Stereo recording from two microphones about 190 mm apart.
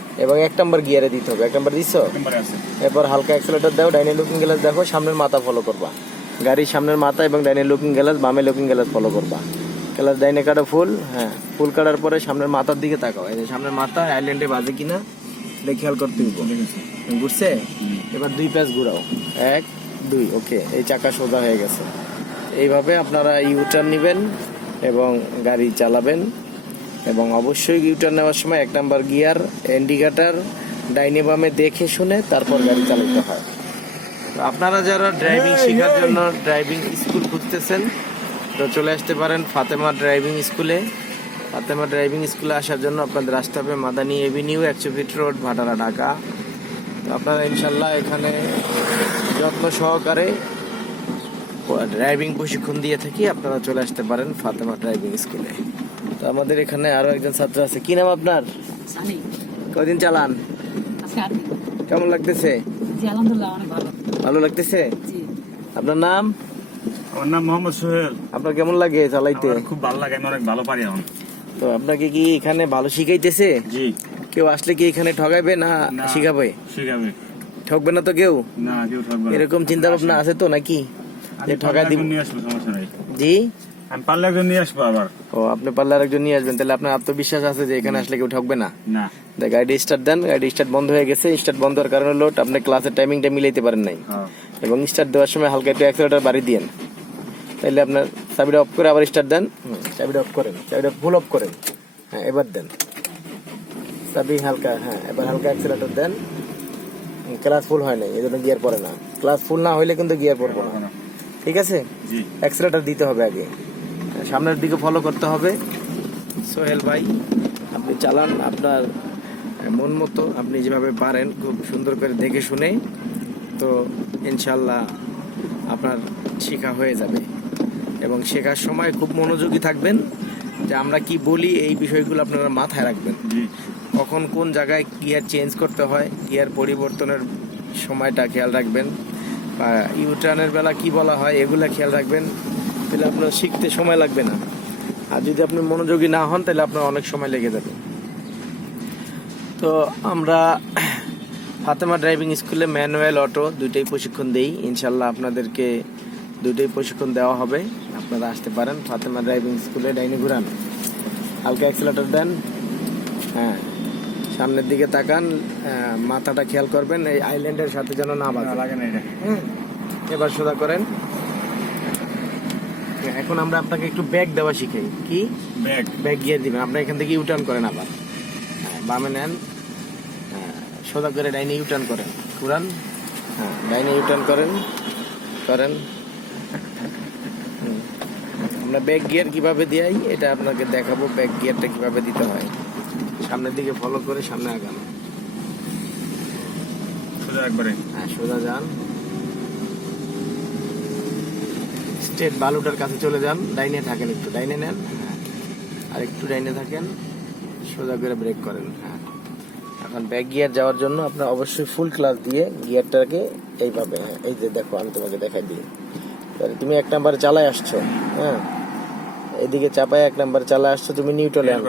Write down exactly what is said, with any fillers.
এবং এক নাম্বার গিয়ারে দিতে হবে। এক নাম্বার দিছো? এরপর হালকা অ্যাক্সেলেটর দাও, ডাইনে লুকিং গ্লাস দেখো, সামনের মাথা ফলো করবা, গাড়ির সামনের মাথা এবং ডাইনে লুকিং গ্লাস, বামে লুকিং গ্লাস ফলো করবা। গ্লাস ডাইনে কাটা ফুল, হ্যাঁ ফুল কাটার পরে সামনের মাথার দিকে তাকাও, এই যে সামনের মাথা আইল্যান্ডে বাজে কিনা এটা খেয়াল করতে হবে, বুঝছে? এবার দুই প্যাচ ঘুরাও, এক দুই, ওকে, এই চাকা সোজা হয়ে গেছে। এইভাবে আপনারা ইউটার্ন নেবেন এবং গাড়ি চালাবেন। এবং অবশ্যই ইউটার্ন নেওয়ার সময় এক নাম্বার গিয়ার, ইন্ডিকেটর ডাইনে বামে দেখে শুনে তারপর গাড়ি চালাতে হয়। আপনারা যারা ড্রাইভিং শেখার জন্য ড্রাইভিং স্কুল খুঁজতেছেন তো চলে আসতে পারেন ফাতেমা ড্রাইভিং স্কুলে। ফাতেমা ড্রাইভিং স্কুলে আসার জন্য আপনাদের আসতে হবে মাদানী এভিনিউ, একশো ফিট রোড, ভাটারা, ঢাকা। তো আপনারা ইনশাল্লাহ এখানে যত্ন সহকারে ড্রাইভিং প্রশিক্ষণ দিয়ে থাকি, আপনারা চলে আসতে পারেন ফাতেমা ড্রাইভিং স্কুলে। তো আমাদের এখানে আরো একজন ছাত্র আছে, কি নাম আপনার? সানি। কদিন চালান? কেমন লাগতেছে? জি আলহামদুলিল্লাহ অনেক ভালো। ভালো লাগতেছে? জি। আপনার নাম? আমার নাম মোহাম্মদ সোহেল। আপনার কেমন লাগে চালাইতে? খুব ভালো লাগে, আমি অনেক ভালো পারি এখন। তো আপনাকে কি এখানে ভালো শিখাইতেছে? জি। কেউ আসলে কি এখানে ঠগাইবে না শিখাবে? শিখাবে। ঠকবে না তো কেউ? না, কেউ ঠকবে না। এরকম চিন্তা ভাবনা আছে তো নাকি যে ঠগাই দিব? সমস্যা নাই। জি, আমি পারলে একজন নিয়ে আসবো আবার। ও, আপনি পারলে আরেকজন নিয়ে আসবেন, তাহলে আপনার আত্মবিশ্বাস আছে যে এখানে আসলে কেউ ঠকবে না? না। গাড়ি স্টার্ট দেন, গাড়ি স্টার্ট বন্ধ হয়ে গেছে। স্টার্ট বন্ধ হওয়ার কারণে লোড আপনি ক্লাসের টাইমিংটা মিলাইতে পারেন নাই, এবং স্টার্ট দেওয়ার সময় হালকা একটু অ্যাক্সেলেটর বাড়ি দিয়েন, তাহলে আপনার চাবিটা অফ করে আবার স্টার্ট দেন। চাবিটা অফ করেন, চাবিটা ফুল অফ করেন, হ্যাঁ এবার দেন চাবি হালকা, হ্যাঁ এবার হালকা অ্যাক্সেলেটর দেন। ক্লাস ফুল হয় নাই, এই জন্য গিয়ার পড়ে না। ক্লাস ফুল না হইলে কিন্তু গিয়ার পড়বো না, ঠিক আছে? অ্যাক্সেলেটর দিতে হবে আগে, সামনের দিকে ফলো করতে হবে। সোহেল ভাই, আপনি চালান আপনার মন মতো, আপনি যেভাবে পারেন খুব সুন্দর করে দেখে শুনে, তো ইনশাল্লাহ আপনার শেখা হয়ে যাবে। এবং শেখার সময় খুব মনোযোগী থাকবেন, যে আমরা কি বলি এই বিষয়গুলো আপনারা মাথায় রাখবেন। কখন কোন জায়গায় গিয়ার চেঞ্জ করতে হয়, গিয়ার পরিবর্তনের সময়টা খেয়াল রাখবেন, বা ইউটার্নের বেলা কি বলা হয় এগুলো খেয়াল রাখবেন, তাহলে আপনার শিখতে সময় লাগবে না। আর যদি আপনি মনোযোগী না হন তাহলে আপনার অনেক সময় লেগে যাবে। তো আমরা ফাতেমা ড্রাইভিং স্কুলে ম্যানুয়াল, অটো দুইটাই প্রশিক্ষণ দেই। ইনশাল্লাহ আপনাদেরকে দুইটাই প্রশিক্ষণ দেওয়া হবে, আপনারা আসতে পারেন ফাতেমা ড্রাইভিং স্কুলে। ডাইনে ঘুরান, হালকা অ্যাক্সেলেটর দেন, হ্যাঁ সামনের দিকে তাকান, মাথাটা খেয়াল করবেন এই আইল্যান্ডের সাথে যেন না বাজে। এবার সোজা করেন। এখন আমরা আপনাকে একটু ব্যাক দেওয়া শিখাই। কি ব্যাক? ব্যাক গিয়ার দিবেন। আপনি এখান থেকে ইউটার্ন করেন, আবার বামে নেন, সোজা করে ডাইনে ইউটার্ন করেন, ঘুরান, হ্যাঁ ডাইনে ইউটার্ন করেন করেন আমরা ব্যাক গিয়ার কিভাবে দিই এটা আপনাকে দেখাবো। ব্যাক গিয়ারটা কিভাবে দিতে হয়, সামনের দিকে ফলো করে সামনে আগান, সোজা একবারে, হ্যাঁ সোজা যান, স্ট্রেট বালুটার কাছে চলে যান, ডাইনে থাকেন, একটু ডাইনে নেন, হ্যাঁ আর একটু ডাইনে থাকেন, সোজা করে ব্রেক করেন। হ্যাঁ এখন ব্যাক গিয়ার যাওয়ার জন্য আপনার অবশ্যই ফুল ক্লাচ দিয়ে গিয়ারটাকে এইভাবে, হ্যাঁ এই যে দেখো আমি তোমাকে দেখাই দিই, তুমি এক নাম্বার চালায় আসছো, হ্যাঁ এদিকে চাপায় এক নাম্বার চালায় আসছো, তুমি নিউট্রালে আনো,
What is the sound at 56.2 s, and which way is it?
Speech, 40° left (ahead or behind).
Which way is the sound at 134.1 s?
60° left (ahead or behind).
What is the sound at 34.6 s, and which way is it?
Speech, centre (ahead or behind).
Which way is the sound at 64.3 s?
55° left (ahead or behind).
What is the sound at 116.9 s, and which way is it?
Speech, 60° left (ahead or behind).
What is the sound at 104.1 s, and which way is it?
Speech, 15° right (ahead or behind).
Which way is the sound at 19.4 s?
40° left (ahead or behind).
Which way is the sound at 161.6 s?
30° left (ahead or behind).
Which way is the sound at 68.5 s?
10° left (ahead or behind).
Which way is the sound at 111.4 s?
15° right (ahead or behind).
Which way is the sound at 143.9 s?
65° left (ahead or behind).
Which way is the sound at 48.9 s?
Centre (ahead or behind).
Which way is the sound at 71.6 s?
35° left (ahead or behind).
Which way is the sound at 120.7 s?
70° left (ahead or behind).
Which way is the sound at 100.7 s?
10° right (ahead or behind).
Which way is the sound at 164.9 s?
55° left (ahead or behind).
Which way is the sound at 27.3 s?
45° left (ahead or behind).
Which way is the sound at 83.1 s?
45° left (ahead or behind).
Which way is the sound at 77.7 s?
60° left (ahead or behind).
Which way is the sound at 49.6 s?
20° left (ahead or behind).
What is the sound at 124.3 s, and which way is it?
Speech, 60° left (ahead or behind).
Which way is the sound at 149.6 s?
Centre (ahead or behind).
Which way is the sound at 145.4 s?
35° left (ahead or behind).